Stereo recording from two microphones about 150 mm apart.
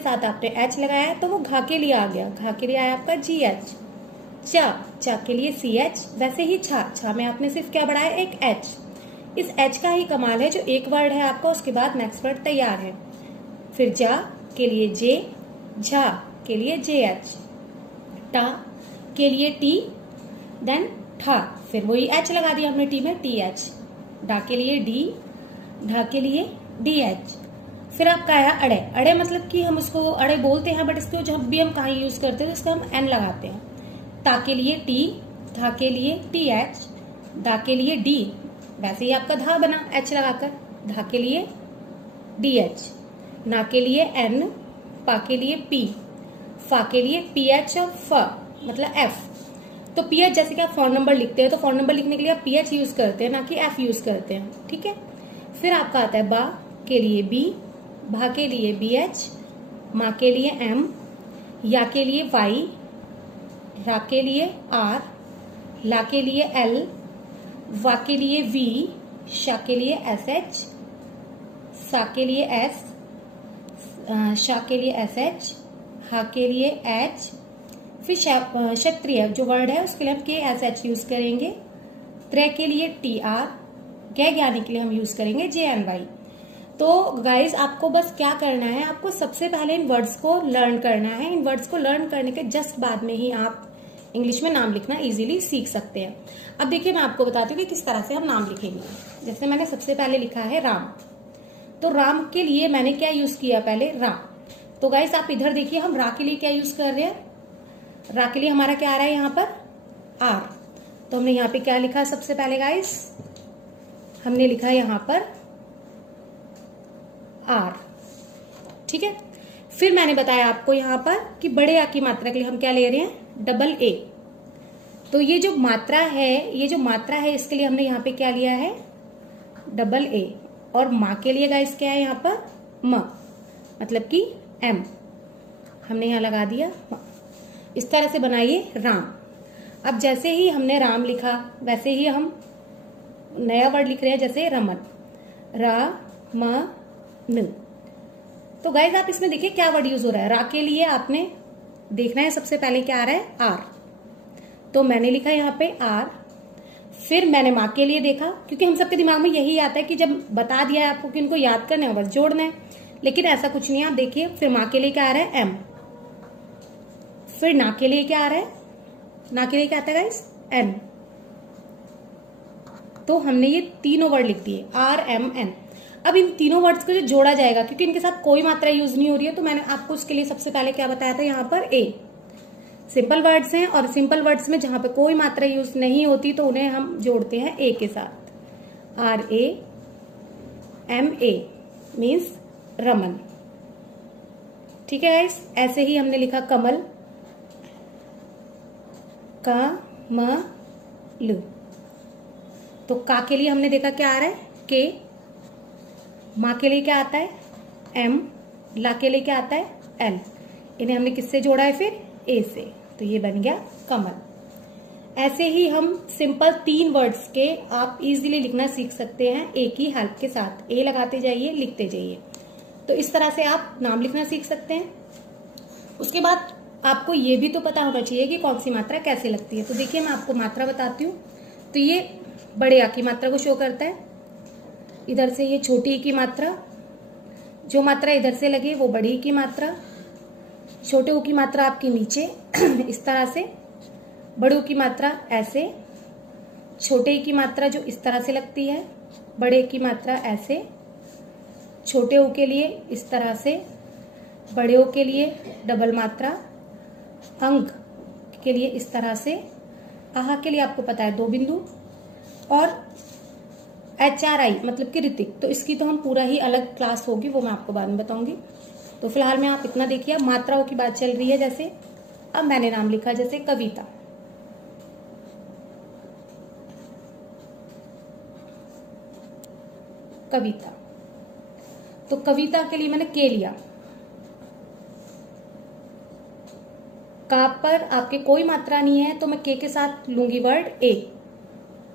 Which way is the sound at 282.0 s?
65° right (ahead or behind).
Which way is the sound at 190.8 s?
60° right (ahead or behind).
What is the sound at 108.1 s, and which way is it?
A woman's voice, 55° right (ahead or behind).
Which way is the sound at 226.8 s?
55° right (ahead or behind).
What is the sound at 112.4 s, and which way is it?
A woman's voice, 70° right (ahead or behind).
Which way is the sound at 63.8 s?
55° right (ahead or behind).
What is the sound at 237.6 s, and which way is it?
A woman's voice, 65° right (ahead or behind).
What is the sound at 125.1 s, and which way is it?
A woman's voice, 70° right (ahead or behind).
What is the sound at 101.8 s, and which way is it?
A woman's voice, 55° right (ahead or behind).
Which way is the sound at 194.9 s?
55° right (ahead or behind).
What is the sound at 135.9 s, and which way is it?
A woman's voice, 60° right (ahead or behind).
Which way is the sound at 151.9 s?
70° right (ahead or behind).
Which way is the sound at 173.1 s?
60° right (ahead or behind).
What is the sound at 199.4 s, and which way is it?
A woman's voice, 55° right (ahead or behind).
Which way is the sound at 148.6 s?
60° right (ahead or behind).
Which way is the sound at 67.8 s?
55° right (ahead or behind).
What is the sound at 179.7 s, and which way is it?
A woman's voice, 55° right (ahead or behind).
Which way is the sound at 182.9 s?
60° right (ahead or behind).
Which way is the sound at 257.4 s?
70° right (ahead or behind).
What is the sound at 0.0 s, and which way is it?
A woman's voice, 55° right (ahead or behind).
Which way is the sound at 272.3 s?
70° right (ahead or behind).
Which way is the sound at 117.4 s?
60° right (ahead or behind).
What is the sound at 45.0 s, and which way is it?
A woman's voice, 60° right (ahead or behind).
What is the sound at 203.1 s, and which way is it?
A woman's voice, 60° right (ahead or behind).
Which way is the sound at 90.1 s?
60° right (ahead or behind).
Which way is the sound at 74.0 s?
55° right (ahead or behind).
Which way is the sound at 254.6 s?
70° right (ahead or behind).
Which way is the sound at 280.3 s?
75° right (ahead or behind).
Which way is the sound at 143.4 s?
55° right (ahead or behind).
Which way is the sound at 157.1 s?
55° right (ahead or behind).